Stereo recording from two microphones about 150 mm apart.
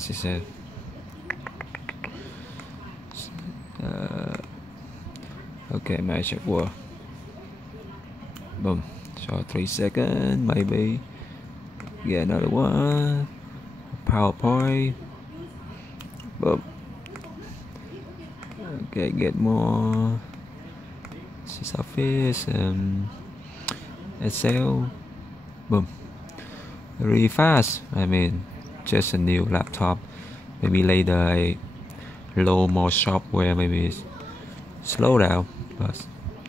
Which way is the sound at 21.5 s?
15° left (ahead or behind).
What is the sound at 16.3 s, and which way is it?
Speech, 15° left (ahead or behind).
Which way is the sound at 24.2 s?
10° left (ahead or behind).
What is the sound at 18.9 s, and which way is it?
Speech, 15° left (ahead or behind).